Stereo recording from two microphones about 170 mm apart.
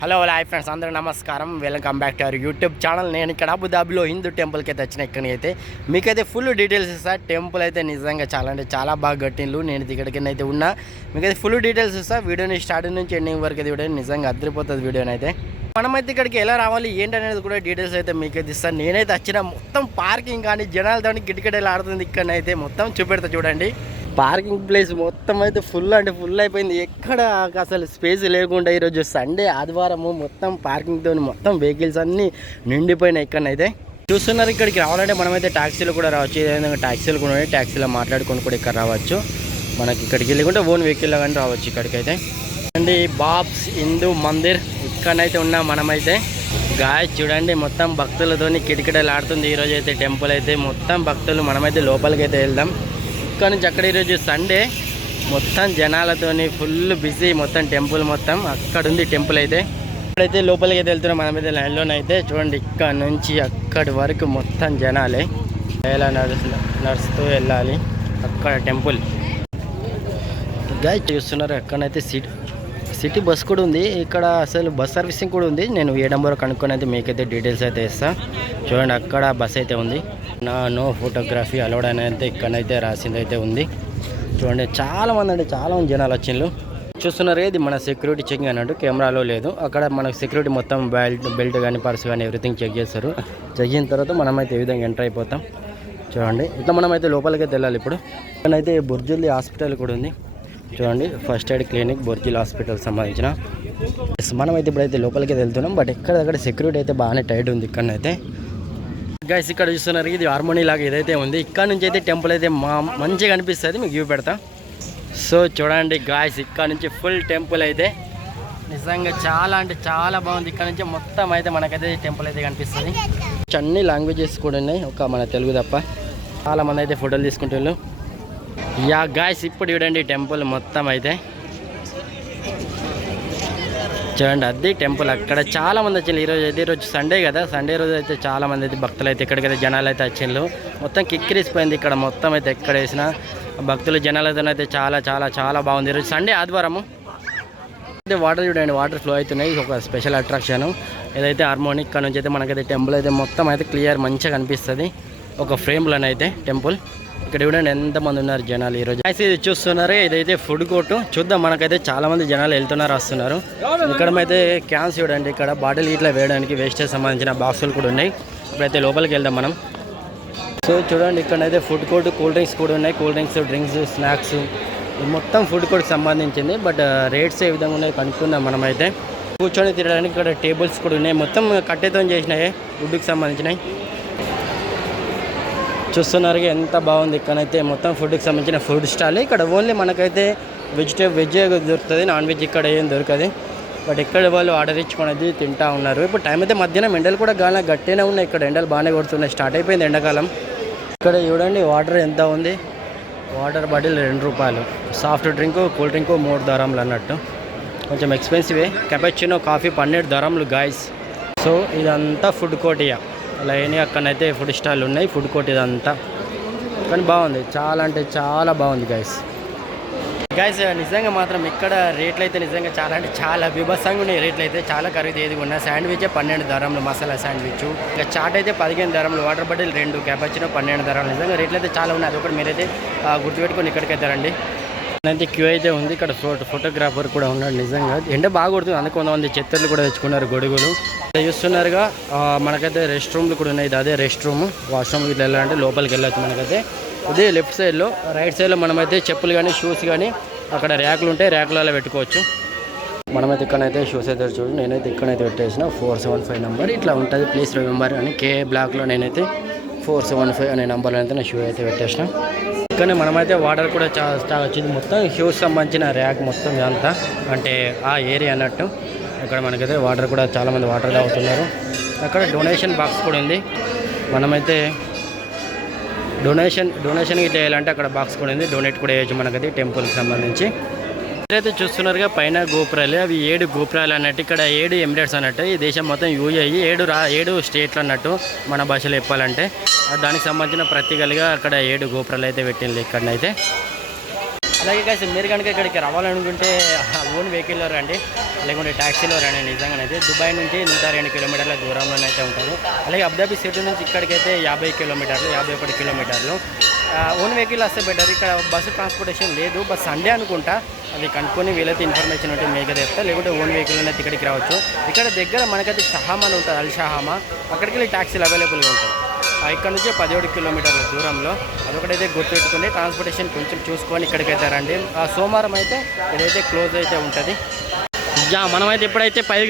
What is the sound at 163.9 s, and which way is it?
Speech, 10° left (ahead or behind).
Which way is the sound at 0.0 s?
5° left (ahead or behind).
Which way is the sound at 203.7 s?
Centre (ahead or behind).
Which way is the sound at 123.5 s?
5° right (ahead or behind).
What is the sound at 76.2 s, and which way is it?
Speech, 5° left (ahead or behind).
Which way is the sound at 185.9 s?
5° left (ahead or behind).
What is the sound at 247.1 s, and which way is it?
Speech, 10° left (ahead or behind).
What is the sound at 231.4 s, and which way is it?
Speech, 5° left (ahead or behind).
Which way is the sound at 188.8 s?
20° left (ahead or behind).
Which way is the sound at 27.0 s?
10° right (ahead or behind).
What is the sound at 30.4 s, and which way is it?
Speech, 15° left (ahead or behind).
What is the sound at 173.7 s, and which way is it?
Speech, 20° left (ahead or behind).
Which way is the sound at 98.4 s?
10° left (ahead or behind).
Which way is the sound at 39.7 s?
15° left (ahead or behind).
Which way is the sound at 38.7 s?
10° right (ahead or behind).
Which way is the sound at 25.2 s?
20° left (ahead or behind).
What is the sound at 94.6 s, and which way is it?
Speech, 5° left (ahead or behind).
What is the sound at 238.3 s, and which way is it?
A man's voice, 5° left (ahead or behind).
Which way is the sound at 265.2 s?
10° left (ahead or behind).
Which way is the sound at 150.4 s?
15° left (ahead or behind).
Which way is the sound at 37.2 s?
5° right (ahead or behind).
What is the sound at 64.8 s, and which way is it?
Speech, 10° left (ahead or behind).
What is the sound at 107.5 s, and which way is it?
Speech, 5° left (ahead or behind).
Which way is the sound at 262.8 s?
5° left (ahead or behind).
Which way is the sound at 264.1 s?
25° left (ahead or behind).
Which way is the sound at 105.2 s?
10° left (ahead or behind).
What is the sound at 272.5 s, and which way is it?
Speech, 5° left (ahead or behind).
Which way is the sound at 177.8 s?
30° left (ahead or behind).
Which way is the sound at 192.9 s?
20° left (ahead or behind).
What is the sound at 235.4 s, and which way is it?
A man's voice, 5° left (ahead or behind).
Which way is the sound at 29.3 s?
25° left (ahead or behind).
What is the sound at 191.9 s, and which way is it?
Speech, 5° right (ahead or behind).